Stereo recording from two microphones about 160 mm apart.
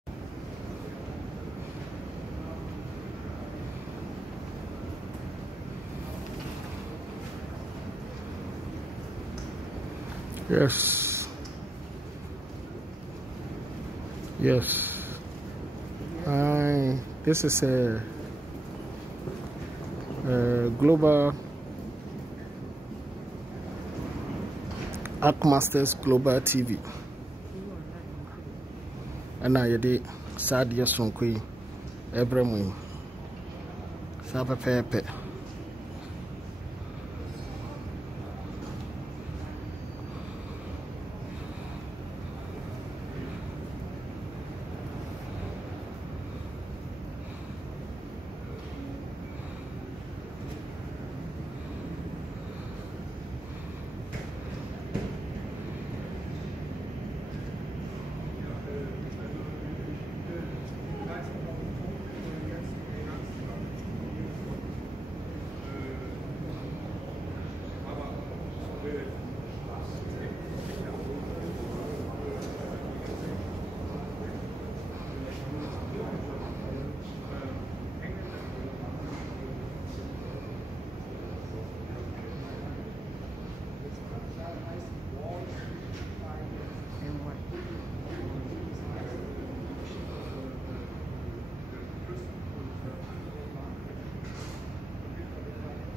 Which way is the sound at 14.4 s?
10° right (ahead or behind).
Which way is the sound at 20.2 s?
15° right (ahead or behind).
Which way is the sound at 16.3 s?
15° right (ahead or behind).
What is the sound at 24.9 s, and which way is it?
Speech, 15° right (ahead or behind).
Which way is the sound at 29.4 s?
10° right (ahead or behind).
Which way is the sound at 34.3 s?
5° right (ahead or behind).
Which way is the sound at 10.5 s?
10° right (ahead or behind).